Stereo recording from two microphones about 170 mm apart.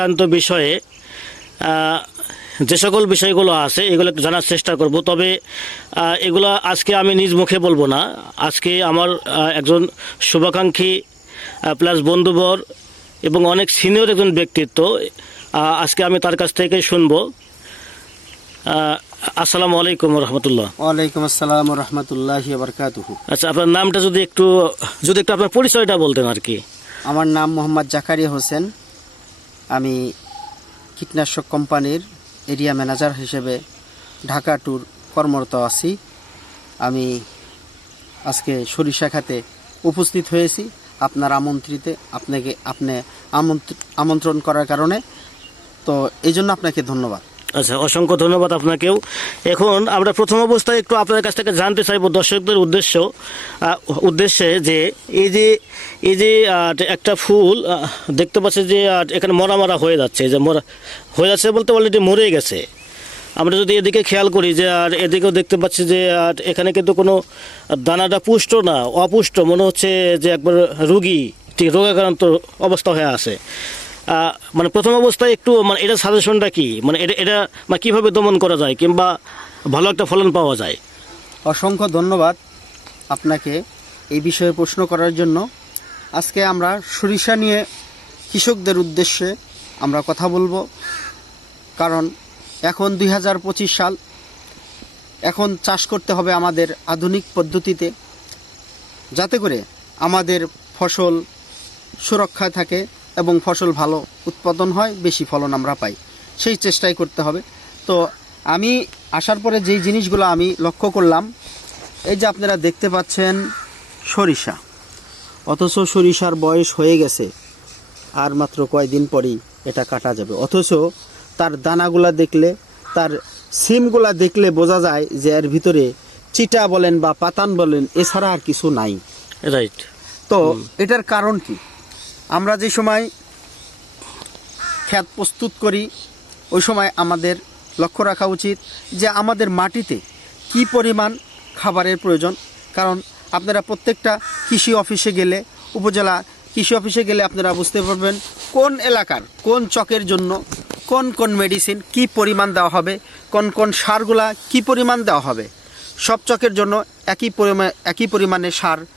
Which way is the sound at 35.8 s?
Centre (ahead or behind).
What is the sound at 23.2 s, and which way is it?
A man's voice, 10° left (ahead or behind).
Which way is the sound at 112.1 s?
25° left (ahead or behind).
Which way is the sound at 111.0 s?
10° left (ahead or behind).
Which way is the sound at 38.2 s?
30° left (ahead or behind).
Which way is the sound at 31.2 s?
25° left (ahead or behind).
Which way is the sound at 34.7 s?
15° left (ahead or behind).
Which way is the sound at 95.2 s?
30° left (ahead or behind).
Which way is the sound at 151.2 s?
5° right (ahead or behind).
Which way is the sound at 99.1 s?
30° left (ahead or behind).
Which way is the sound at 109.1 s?
30° left (ahead or behind).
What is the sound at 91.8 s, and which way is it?
A man's voice, 25° left (ahead or behind).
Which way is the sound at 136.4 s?
25° left (ahead or behind).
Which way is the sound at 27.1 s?
30° left (ahead or behind).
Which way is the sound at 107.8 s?
30° left (ahead or behind).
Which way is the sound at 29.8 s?
5° left (ahead or behind).